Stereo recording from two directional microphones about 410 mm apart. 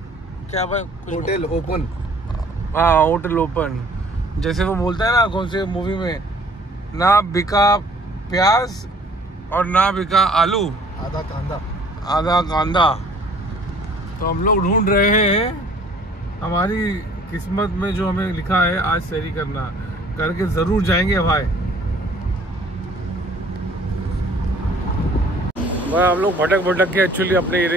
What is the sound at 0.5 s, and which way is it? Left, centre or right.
Speech, centre.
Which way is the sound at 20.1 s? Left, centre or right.
Centre.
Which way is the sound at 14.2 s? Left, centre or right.
Left.